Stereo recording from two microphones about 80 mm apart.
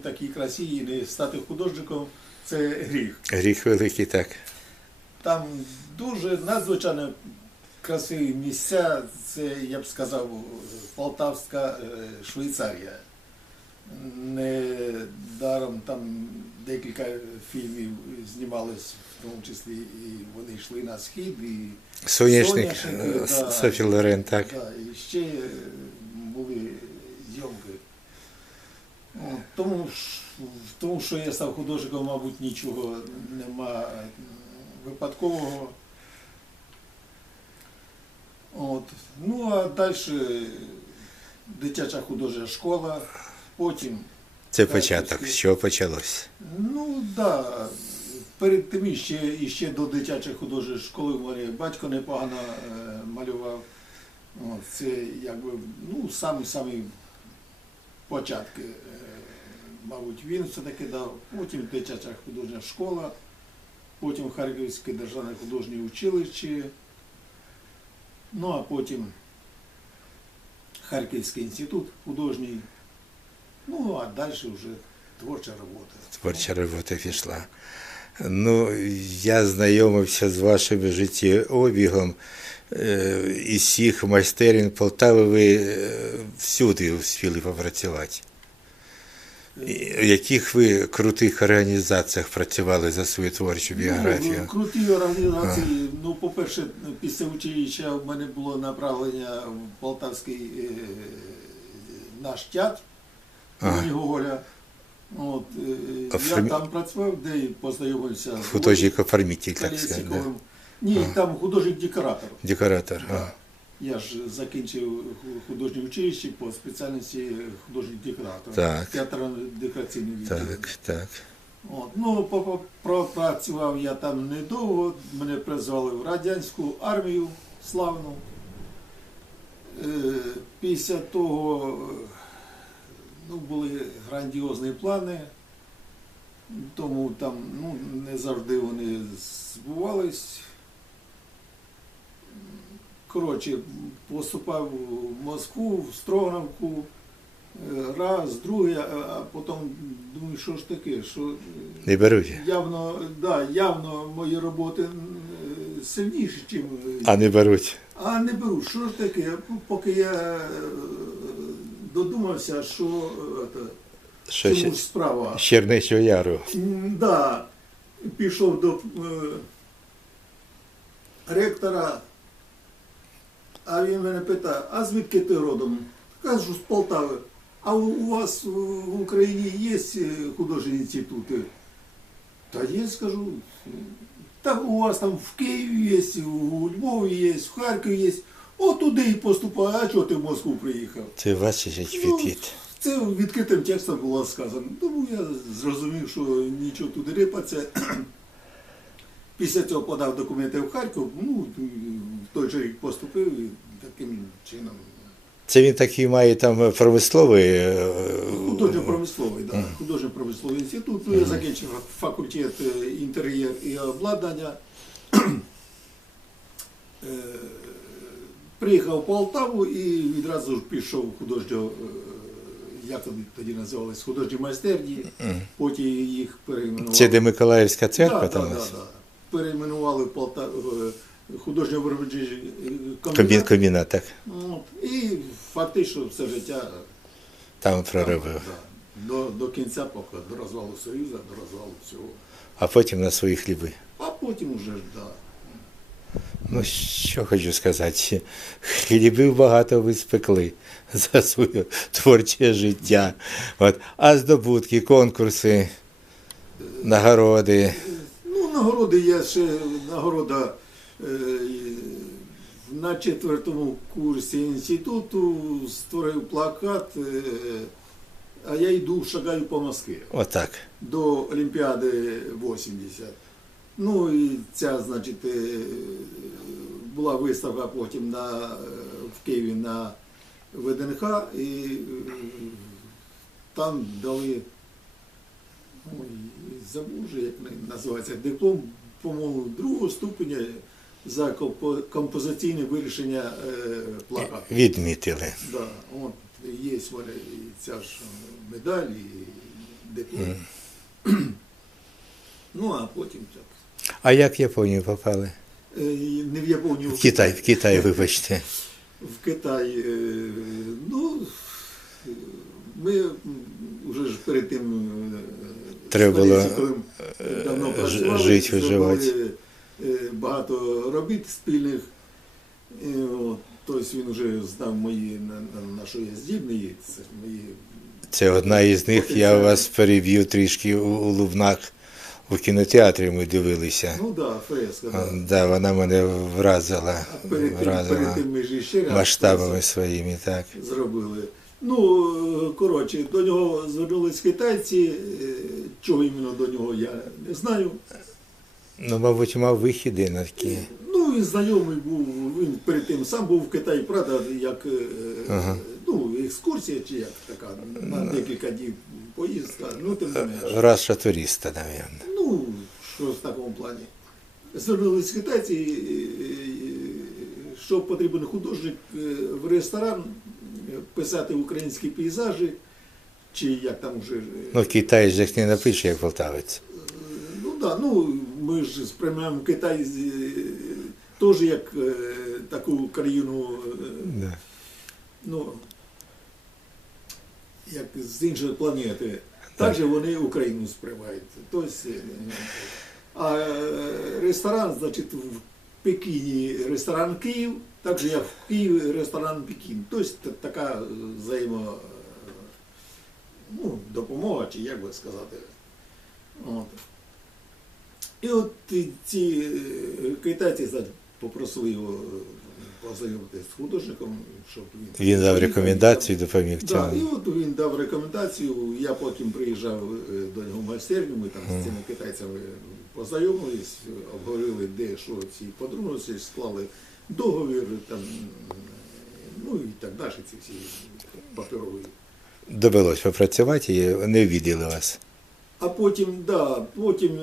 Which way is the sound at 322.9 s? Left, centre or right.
Centre.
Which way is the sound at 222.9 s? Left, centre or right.
Centre.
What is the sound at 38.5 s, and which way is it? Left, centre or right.
Speech, centre.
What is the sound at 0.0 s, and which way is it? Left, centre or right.
Speech, centre.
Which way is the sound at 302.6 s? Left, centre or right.
Centre.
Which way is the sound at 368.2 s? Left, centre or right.
Centre.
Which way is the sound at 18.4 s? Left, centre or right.
Centre.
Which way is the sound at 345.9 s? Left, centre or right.
Centre.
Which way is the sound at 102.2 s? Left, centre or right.
Centre.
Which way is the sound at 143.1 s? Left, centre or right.
Centre.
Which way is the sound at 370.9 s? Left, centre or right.
Centre.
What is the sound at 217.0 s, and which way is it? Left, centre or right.
Speech, centre.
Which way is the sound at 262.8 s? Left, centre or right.
Centre.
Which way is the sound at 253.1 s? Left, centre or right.
Centre.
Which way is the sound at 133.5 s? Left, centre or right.
Centre.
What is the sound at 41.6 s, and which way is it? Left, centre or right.
Speech, centre.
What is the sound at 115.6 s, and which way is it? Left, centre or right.
Speech, centre.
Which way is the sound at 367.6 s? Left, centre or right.
Centre.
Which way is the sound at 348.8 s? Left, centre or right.
Centre.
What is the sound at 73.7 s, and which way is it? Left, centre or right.
Speech, centre.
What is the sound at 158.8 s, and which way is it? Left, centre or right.
Speech, centre.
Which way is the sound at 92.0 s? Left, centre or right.
Centre.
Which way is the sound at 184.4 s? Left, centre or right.
Centre.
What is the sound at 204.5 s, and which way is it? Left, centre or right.
Speech, centre.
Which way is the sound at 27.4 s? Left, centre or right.
Centre.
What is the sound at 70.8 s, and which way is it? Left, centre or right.
Speech, centre.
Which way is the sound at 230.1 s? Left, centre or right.
Centre.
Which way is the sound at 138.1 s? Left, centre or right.
Centre.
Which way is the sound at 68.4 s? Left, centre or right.
Centre.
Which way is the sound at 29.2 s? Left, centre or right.
Centre.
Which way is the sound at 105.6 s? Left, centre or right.
Centre.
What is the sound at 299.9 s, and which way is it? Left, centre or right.
Speech, centre.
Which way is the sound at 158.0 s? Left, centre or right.
Right.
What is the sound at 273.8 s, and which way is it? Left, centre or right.
A man's voice, centre.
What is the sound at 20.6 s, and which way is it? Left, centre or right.
Speech, centre.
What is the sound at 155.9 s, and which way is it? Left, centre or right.
Speech, right.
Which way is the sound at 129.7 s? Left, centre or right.
Centre.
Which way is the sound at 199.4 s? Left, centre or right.
Centre.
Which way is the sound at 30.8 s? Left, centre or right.
Centre.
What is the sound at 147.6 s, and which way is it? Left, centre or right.
Speech, centre.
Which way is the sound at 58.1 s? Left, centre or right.
Centre.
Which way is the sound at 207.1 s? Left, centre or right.
Centre.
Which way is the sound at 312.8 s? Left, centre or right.
Centre.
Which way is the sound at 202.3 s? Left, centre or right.
Centre.